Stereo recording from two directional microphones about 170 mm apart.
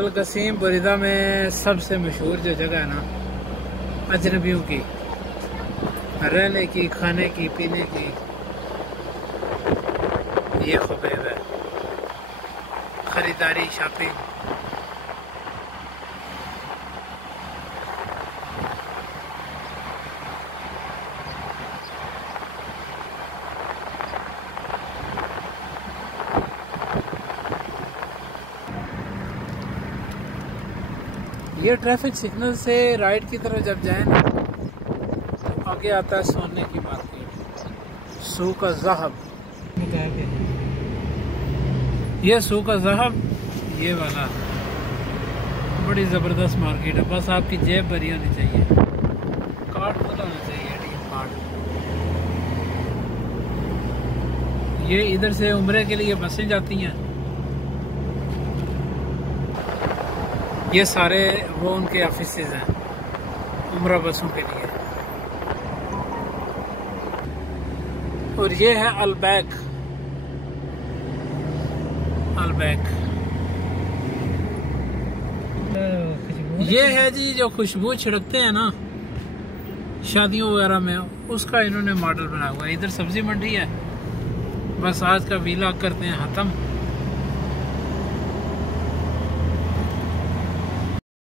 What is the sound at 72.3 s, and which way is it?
Speech, 5° right (ahead or behind).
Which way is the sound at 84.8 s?
Centre (ahead or behind).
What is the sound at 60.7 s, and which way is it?
Speech, 5° right (ahead or behind).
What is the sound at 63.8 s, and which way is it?
Speech, 10° right (ahead or behind).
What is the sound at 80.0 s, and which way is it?
Speech, 40° right (ahead or behind).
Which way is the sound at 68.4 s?
20° right (ahead or behind).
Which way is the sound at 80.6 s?
25° right (ahead or behind).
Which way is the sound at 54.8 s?
10° left (ahead or behind).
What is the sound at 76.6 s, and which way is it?
Speech, 20° right (ahead or behind).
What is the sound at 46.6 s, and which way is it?
Speech, 10° left (ahead or behind).